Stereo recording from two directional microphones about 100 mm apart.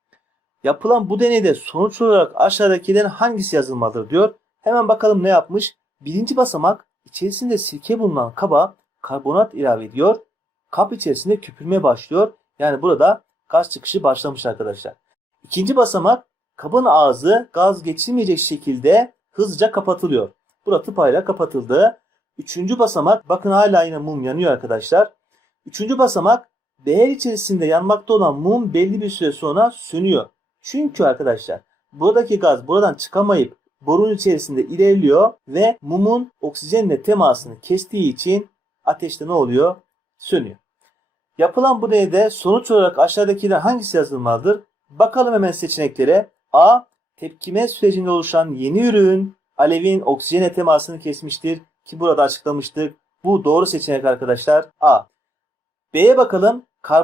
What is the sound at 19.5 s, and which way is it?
Speech, 25° right (ahead or behind).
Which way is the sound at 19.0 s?
20° right (ahead or behind).